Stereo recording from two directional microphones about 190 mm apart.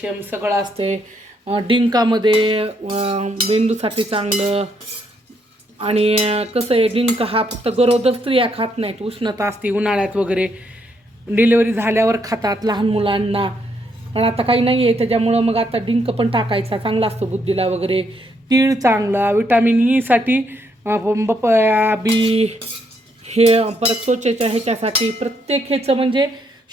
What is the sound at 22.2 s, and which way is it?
A woman's voice, 30° right (ahead or behind).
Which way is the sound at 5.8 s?
30° right (ahead or behind).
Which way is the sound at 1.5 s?
25° right (ahead or behind).